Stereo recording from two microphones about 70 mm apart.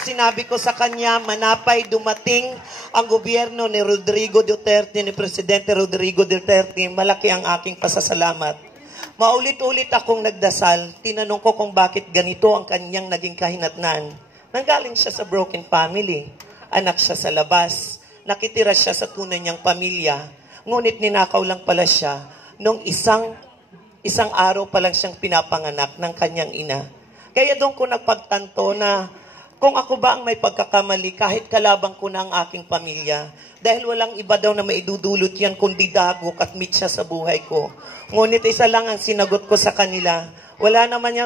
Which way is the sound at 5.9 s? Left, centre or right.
Right.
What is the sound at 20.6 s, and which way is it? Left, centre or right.
A man's voice, right.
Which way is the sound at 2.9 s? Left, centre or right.
Centre.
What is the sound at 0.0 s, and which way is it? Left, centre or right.
Speech, centre.